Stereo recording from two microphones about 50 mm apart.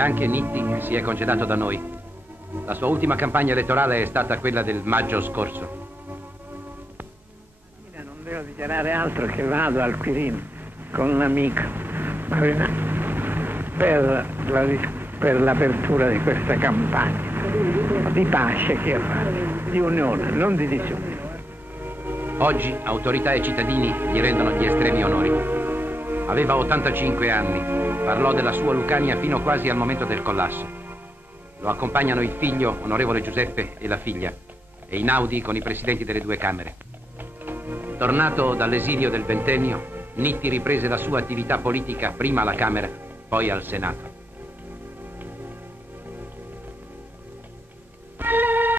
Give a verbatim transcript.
Anche Nitti si è congedato da noi. La sua ultima campagna elettorale è stata quella del maggio scorso. Non devo dichiarare altro che vado al Quirin con un amico per la, per l'apertura di questa campagna di pace che io faccio, di unione, non di divisione. Oggi autorità e cittadini gli rendono gli estremi onori. Aveva ottantacinque anni, parlò della sua Lucania fino quasi al momento del collasso. Lo accompagnano il figlio, onorevole Giuseppe, e la figlia, e in Audi con i presidenti delle due Camere. Tornato dall'esilio del ventennio, Nitti riprese la sua attività politica prima alla Camera, poi al Senato.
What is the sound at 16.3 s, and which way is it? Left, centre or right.
Speech, right.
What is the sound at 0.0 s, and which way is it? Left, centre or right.
A man's voice, right.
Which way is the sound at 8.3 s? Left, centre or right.
Right.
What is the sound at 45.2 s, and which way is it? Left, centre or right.
Music, right.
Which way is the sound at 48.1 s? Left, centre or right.
Right.